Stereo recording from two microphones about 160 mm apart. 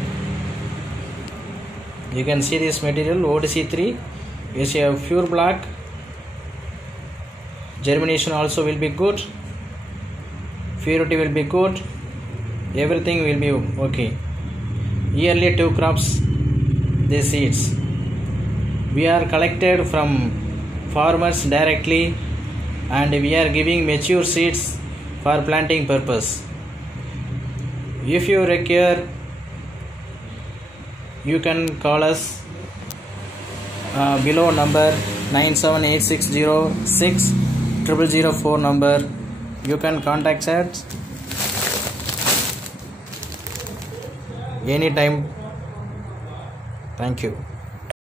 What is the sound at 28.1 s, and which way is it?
A man's voice, centre (ahead or behind).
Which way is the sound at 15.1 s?
Centre (ahead or behind).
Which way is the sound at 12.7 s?
Centre (ahead or behind).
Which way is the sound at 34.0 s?
10° left (ahead or behind).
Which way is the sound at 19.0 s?
5° right (ahead or behind).